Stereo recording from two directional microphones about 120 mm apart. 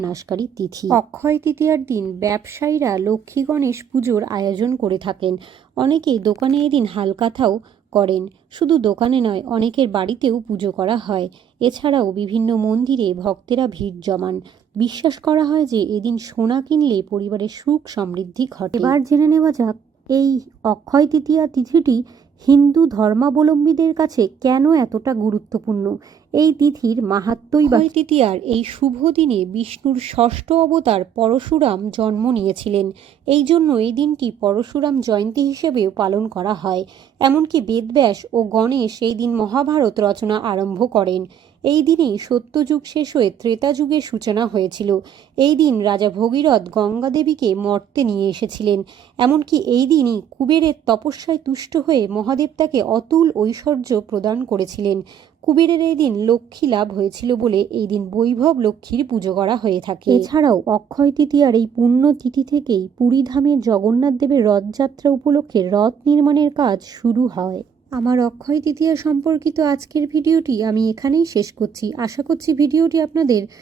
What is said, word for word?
নাশকারী তিথি। অক্ষয় তৃতীয়ার দিন ব্যবসায়ীরা লক্ষ্মী গণেশ পুজোর আয়োজন করে থাকেন। অনেকেই দোকানে এদিন হালকাথাও করেন। শুধু দোকানে নয়, অনেকের বাড়িতেও পুজো করা হয়। এছাড়াও বিভিন্ন মন্দিরে ভক্তেরা ভিড় জমান। বিশ্বাস করা হয় যে এদিন সোনা কিনলে পরিবারের সুখ সমৃদ্ধি ঘটে। এবার জেনে নেওয়া যাক এই অক্ষয় তৃতীয়া তিথিটি হিন্দু ধর্মাবলম্বীদের কাছে কেন এতটা গুরুত্বপূর্ণ। এই তিথির মাহাত্ম্যই বা তৃতীয়ার এই শুভ দিনে বিষ্ণুর ষষ্ঠ অবতার পরশুরাম জন্ম নিয়েছিলেন। এই জন্য এই দিনটি পরশুরাম জয়ন্তী হিসেবেও পালন করা হয়। এমনকি বেদব্যাস ও গণেশ এই দিন মহাভারত রচনা আরম্ভ করেন। এই দিনেই সত্যযুগ শেষ হয়ে ত্রেতা যুগের সূচনা হয়েছিল। এই দিন রাজা ভগীরথ গঙ্গা দেবীকে মর্তে নিয়ে এসেছিলেন। এমনকি এই দিনই কুবেরের তপস্যায় তুষ্ট হয়ে মহাদেব তাকে অতুল ঐশ্বর্য প্রদান করেছিলেন। কুবেরের এই দিন লক্ষ্মী লাভ হয়েছিল বলে এই দিন বৈভব লক্ষ্মীর পুজো করা হয়ে থাকে। এছাড়াও অক্ষয় তৃতীয়ার এই পুণ্য তিথি থেকেই পুরীধামের জগন্নাথ দেবের রথযাত্রা উপলক্ষে রথ নির্মাণের কাজ শুরু হয়। আমার অক্ষয় তৃতীয়া সম্পর্কিত আজকের ভিডিওটি আমি এখানেই শেষ করছি। আশা করছি ভিডিওটি আপনাদের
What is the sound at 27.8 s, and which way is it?
A woman's voice, 55° right (ahead or behind).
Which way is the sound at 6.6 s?
45° right (ahead or behind).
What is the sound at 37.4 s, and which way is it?
A woman's voice, 35° right (ahead or behind).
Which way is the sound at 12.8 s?
40° right (ahead or behind).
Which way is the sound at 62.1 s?
35° right (ahead or behind).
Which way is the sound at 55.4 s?
35° right (ahead or behind).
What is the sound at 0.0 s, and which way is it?
Speech, 30° right (ahead or behind).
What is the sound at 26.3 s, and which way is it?
Speech, 30° right (ahead or behind).